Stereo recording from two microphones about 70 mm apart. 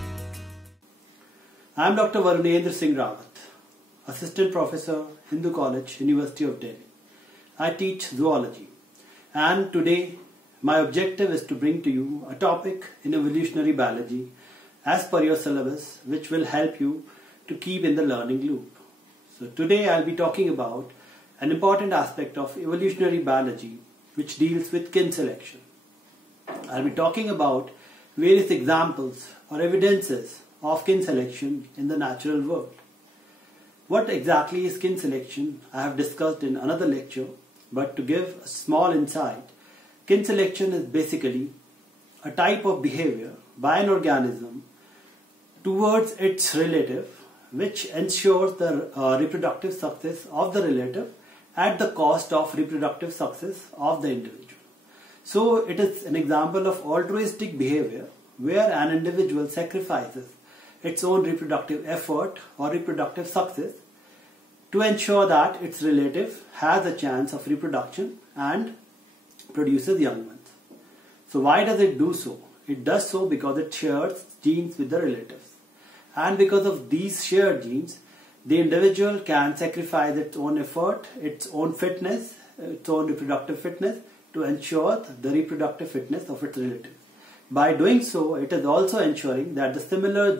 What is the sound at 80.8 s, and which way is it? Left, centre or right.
Speech, centre.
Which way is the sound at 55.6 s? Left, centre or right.
Right.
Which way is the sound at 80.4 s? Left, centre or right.
Right.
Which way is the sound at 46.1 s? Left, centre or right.
Right.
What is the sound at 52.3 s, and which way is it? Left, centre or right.
Speech, right.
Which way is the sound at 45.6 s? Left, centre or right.
Centre.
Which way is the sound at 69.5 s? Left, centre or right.
Centre.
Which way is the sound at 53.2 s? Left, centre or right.
Right.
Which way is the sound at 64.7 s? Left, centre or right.
Right.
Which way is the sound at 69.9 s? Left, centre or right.
Centre.